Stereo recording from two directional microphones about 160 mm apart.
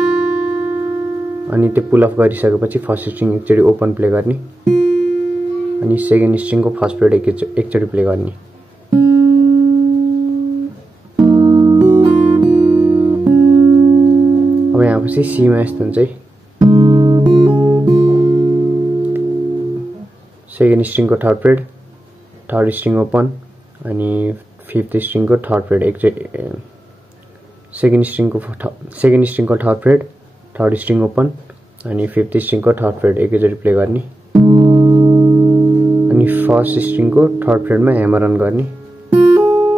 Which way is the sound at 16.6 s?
25° right (ahead or behind).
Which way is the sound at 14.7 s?
10° right (ahead or behind).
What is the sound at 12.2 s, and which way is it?
Music, 40° right (ahead or behind).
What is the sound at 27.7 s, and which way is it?
Speech, 10° right (ahead or behind).